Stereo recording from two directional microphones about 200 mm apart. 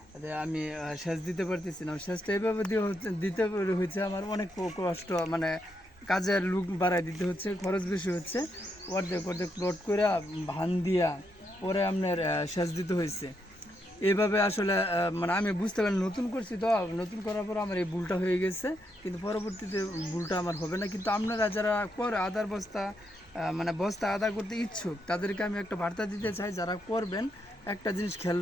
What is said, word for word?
আমি সেচ দিতে পারতেছি না। সেচটা এইভাবে দিয়ে হচ্ছে দিতে হচ্ছে আমার অনেক কষ্ট, মানে কাজের লুক বাড়াই দিতে হচ্ছে, খরচ বেশি হচ্ছে, অর্ধেক অর্ধেক প্লট করে ভান দিয়া পরে আপনার সেচ দিতে হয়েছে। এইভাবে আসলে মানে আমি বুঝতে পারি নতুন করছি তো, নতুন করার পর আমার এই ভুলটা হয়ে গেছে, কিন্তু পরবর্তীতে ভুলটা আমার হবে না। কিন্তু আপনারা যারা করে আদার বস্তা মানে বস্তা আদা করতে ইচ্ছুক তাদেরকে আমি একটা বার্তা দিতে চাই, যারা করবেন একটা জিনিস খেয়াল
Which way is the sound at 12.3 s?
15° left (ahead or behind).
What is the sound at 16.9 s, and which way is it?
Speech, 20° left (ahead or behind).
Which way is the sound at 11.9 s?
30° left (ahead or behind).